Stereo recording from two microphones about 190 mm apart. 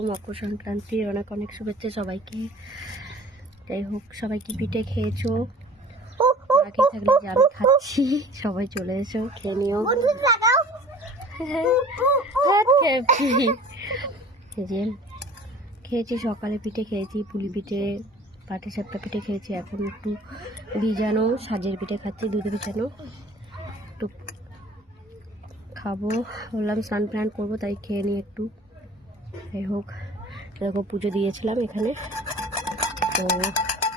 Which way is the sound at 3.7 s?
20° right (ahead or behind).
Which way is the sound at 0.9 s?
Centre (ahead or behind).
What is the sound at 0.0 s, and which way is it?
A woman's voice, 30° right (ahead or behind).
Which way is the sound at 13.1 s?
40° right (ahead or behind).